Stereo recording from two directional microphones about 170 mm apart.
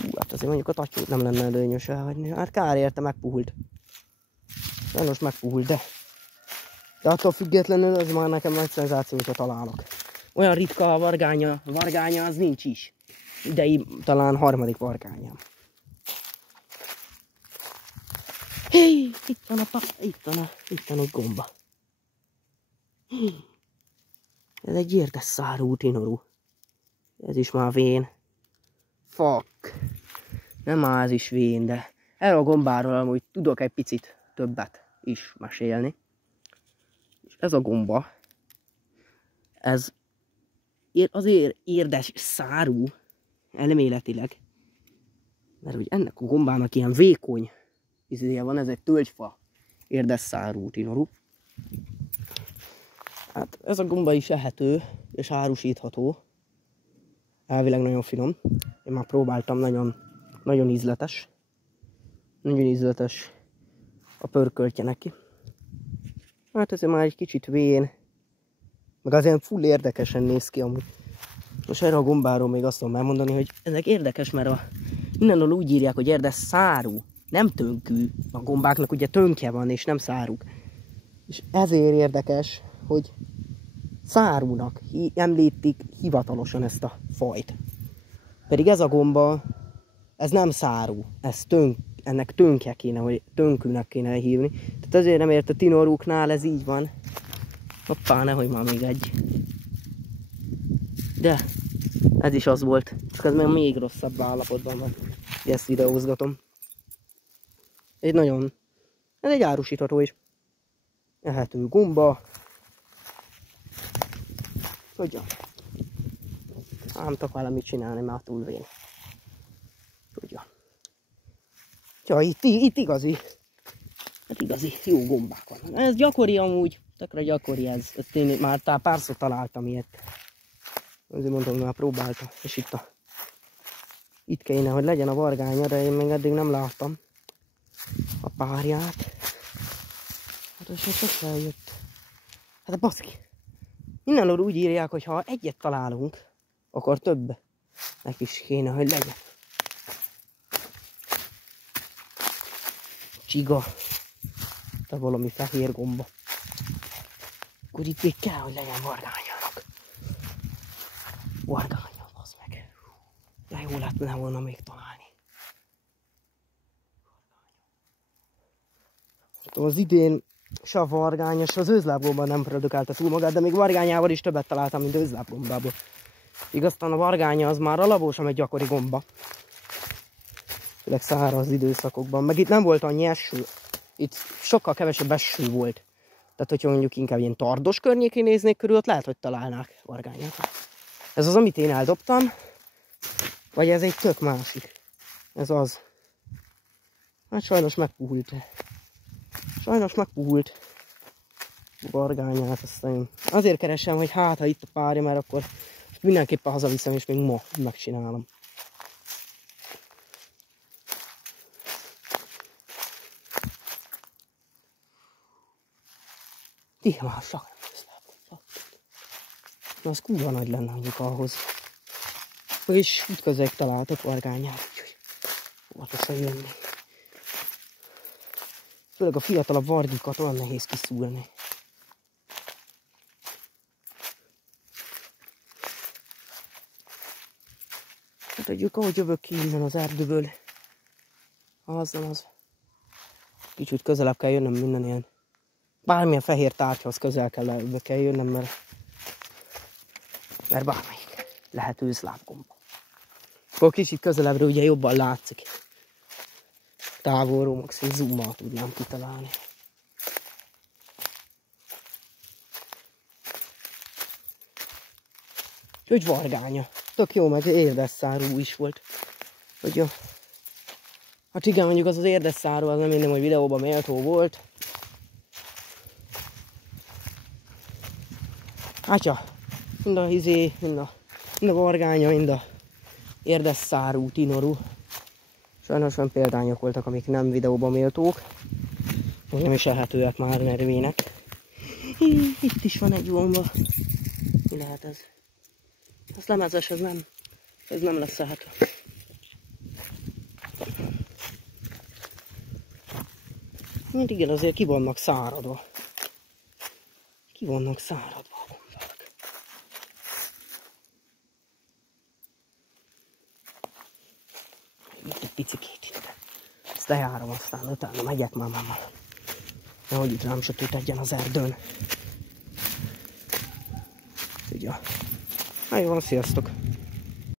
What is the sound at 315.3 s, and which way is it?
Speech, 30° left (ahead or behind).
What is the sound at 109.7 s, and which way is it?
Speech, 10° left (ahead or behind).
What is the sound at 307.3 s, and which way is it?
Speech, 40° left (ahead or behind).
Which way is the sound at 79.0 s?
10° left (ahead or behind).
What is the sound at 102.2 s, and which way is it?
Speech, 5° left (ahead or behind).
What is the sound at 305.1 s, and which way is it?
Speech, 20° left (ahead or behind).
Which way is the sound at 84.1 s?
25° right (ahead or behind).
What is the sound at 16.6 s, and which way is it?
Walk, 15° left (ahead or behind).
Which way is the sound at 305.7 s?
15° left (ahead or behind).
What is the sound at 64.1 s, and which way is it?
Speech, 10° left (ahead or behind).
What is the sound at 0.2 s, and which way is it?
Speech, 10° left (ahead or behind).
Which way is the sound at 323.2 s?
5° left (ahead or behind).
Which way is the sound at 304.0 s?
45° left (ahead or behind).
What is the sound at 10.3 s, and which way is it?
Speech, 35° left (ahead or behind).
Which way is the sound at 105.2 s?
Centre (ahead or behind).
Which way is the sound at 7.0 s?
25° left (ahead or behind).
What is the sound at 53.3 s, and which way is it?
Speech, 20° left (ahead or behind).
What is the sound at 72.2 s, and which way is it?
Speech, 30° left (ahead or behind).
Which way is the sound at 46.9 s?
10° left (ahead or behind).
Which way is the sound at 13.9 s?
25° left (ahead or behind).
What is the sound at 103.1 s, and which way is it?
Speech, 20° left (ahead or behind).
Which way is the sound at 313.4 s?
10° left (ahead or behind).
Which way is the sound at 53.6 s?
30° left (ahead or behind).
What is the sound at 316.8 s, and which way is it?
Speech, 15° left (ahead or behind).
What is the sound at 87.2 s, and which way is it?
Speech, 30° left (ahead or behind).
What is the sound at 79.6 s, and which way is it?
Speech, 5° right (ahead or behind).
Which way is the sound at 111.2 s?
15° left (ahead or behind).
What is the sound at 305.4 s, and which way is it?
Speech, 40° left (ahead or behind).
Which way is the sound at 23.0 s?
30° left (ahead or behind).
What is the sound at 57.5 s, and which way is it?
Speech, 35° left (ahead or behind).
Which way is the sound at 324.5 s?
20° left (ahead or behind).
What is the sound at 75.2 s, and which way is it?
Speech, 35° left (ahead or behind).